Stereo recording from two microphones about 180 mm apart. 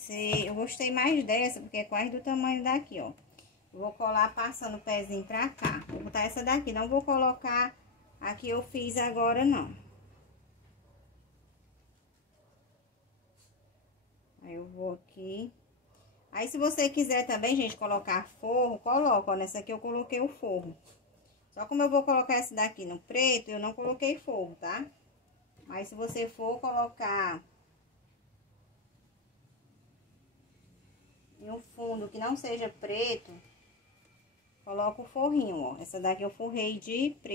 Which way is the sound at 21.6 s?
50° left (ahead or behind).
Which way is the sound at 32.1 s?
45° left (ahead or behind).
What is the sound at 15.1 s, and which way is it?
Speech, 55° left (ahead or behind).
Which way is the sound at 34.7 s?
45° left (ahead or behind).